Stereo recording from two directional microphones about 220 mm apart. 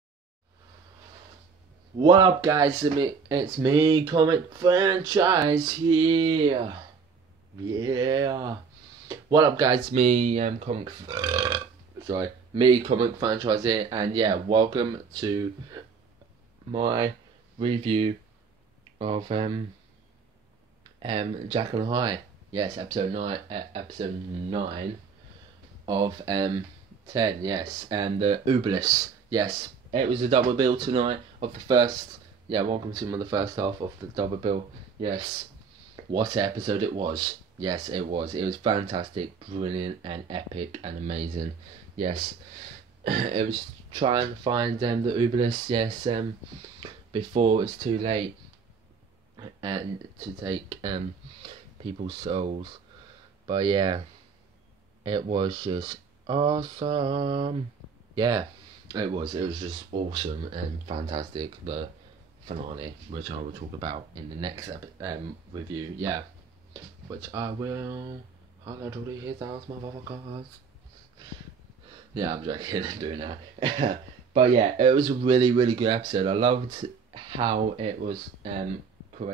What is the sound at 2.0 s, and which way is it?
Speech, 15° right (ahead or behind).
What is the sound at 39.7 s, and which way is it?
Speech, 25° right (ahead or behind).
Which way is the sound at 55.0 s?
25° right (ahead or behind).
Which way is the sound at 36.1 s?
20° right (ahead or behind).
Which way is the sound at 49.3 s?
20° right (ahead or behind).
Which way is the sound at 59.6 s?
25° right (ahead or behind).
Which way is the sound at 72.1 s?
20° right (ahead or behind).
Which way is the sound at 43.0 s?
30° right (ahead or behind).